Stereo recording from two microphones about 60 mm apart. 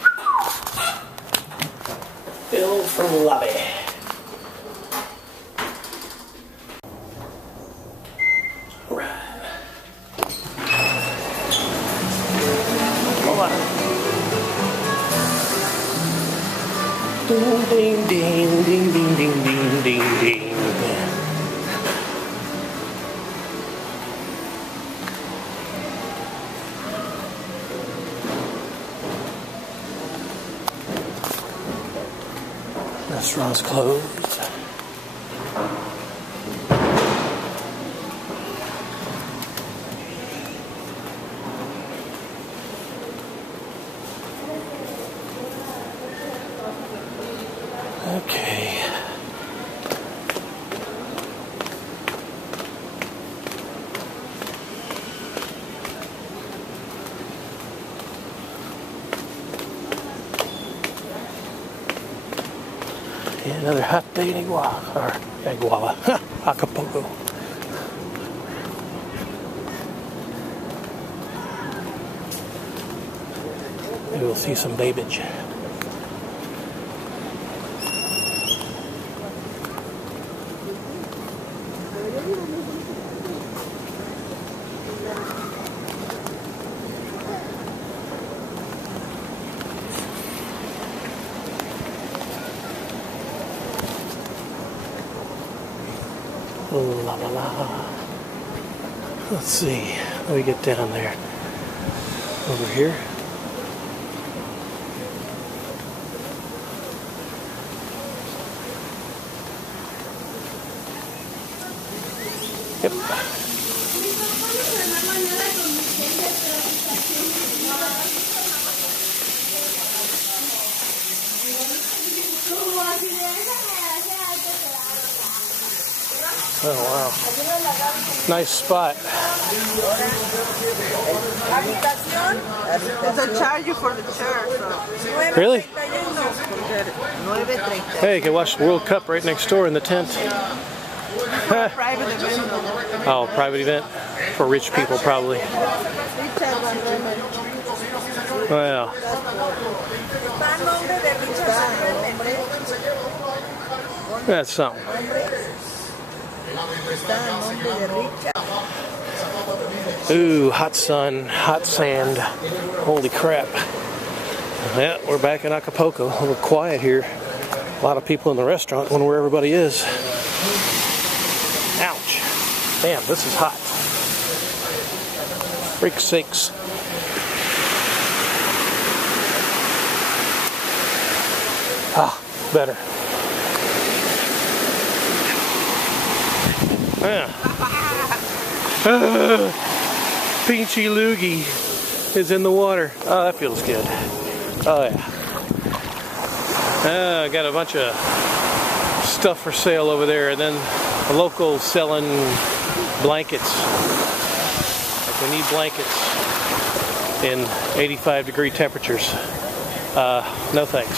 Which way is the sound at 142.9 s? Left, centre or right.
Centre.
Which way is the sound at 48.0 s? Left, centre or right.
Right.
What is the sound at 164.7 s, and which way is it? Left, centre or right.
Speech, centre.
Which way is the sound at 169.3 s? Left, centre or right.
Right.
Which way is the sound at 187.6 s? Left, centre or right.
Right.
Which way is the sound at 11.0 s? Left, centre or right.
Centre.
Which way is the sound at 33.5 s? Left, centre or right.
Right.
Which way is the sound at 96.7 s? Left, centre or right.
Right.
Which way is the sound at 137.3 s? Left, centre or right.
Centre.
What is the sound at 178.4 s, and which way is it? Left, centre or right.
Waterfall, centre.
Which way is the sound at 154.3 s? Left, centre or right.
Centre.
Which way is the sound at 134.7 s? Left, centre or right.
Left.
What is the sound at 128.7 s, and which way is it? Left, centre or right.
Speech, centre.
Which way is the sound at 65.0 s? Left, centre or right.
Centre.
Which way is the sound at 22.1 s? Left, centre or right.
Centre.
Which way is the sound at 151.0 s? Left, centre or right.
Left.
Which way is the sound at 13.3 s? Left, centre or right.
Centre.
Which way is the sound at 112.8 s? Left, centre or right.
Centre.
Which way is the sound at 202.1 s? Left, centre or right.
Right.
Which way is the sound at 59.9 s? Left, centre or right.
Centre.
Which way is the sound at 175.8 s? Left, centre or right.
Right.